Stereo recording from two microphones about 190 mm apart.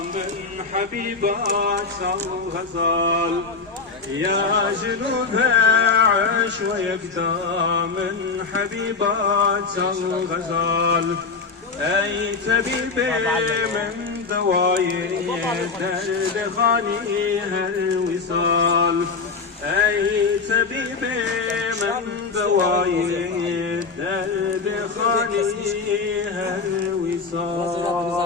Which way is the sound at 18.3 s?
65° right (ahead or behind).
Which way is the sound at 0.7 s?
45° right (ahead or behind).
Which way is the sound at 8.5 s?
65° right (ahead or behind).